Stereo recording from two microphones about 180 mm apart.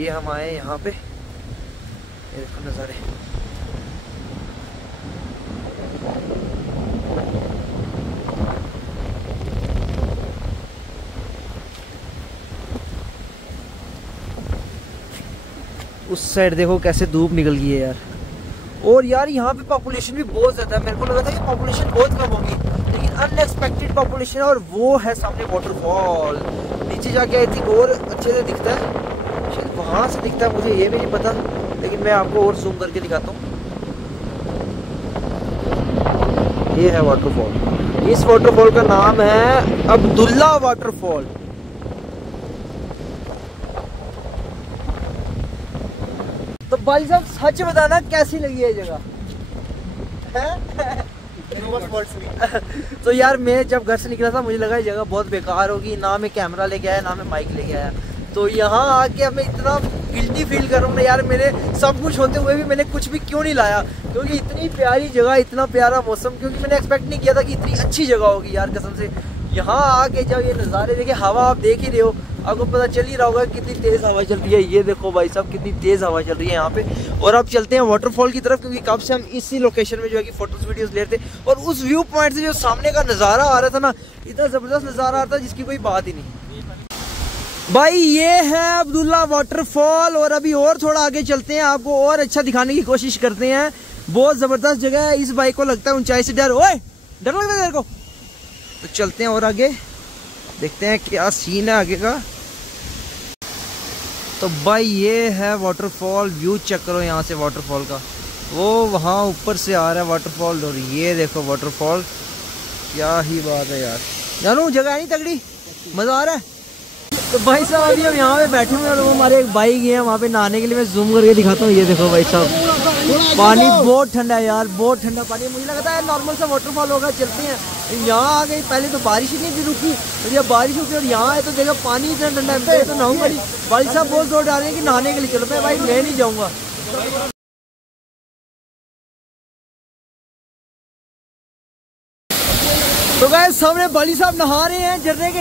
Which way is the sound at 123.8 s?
Centre (ahead or behind).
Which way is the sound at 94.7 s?
30° right (ahead or behind).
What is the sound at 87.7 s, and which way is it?
Speech, 10° right (ahead or behind).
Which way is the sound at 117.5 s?
Centre (ahead or behind).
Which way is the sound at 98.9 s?
Centre (ahead or behind).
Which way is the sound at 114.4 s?
15° left (ahead or behind).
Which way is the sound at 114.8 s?
Centre (ahead or behind).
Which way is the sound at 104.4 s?
Centre (ahead or behind).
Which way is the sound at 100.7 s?
15° right (ahead or behind).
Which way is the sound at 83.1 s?
Centre (ahead or behind).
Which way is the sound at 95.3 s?
5° right (ahead or behind).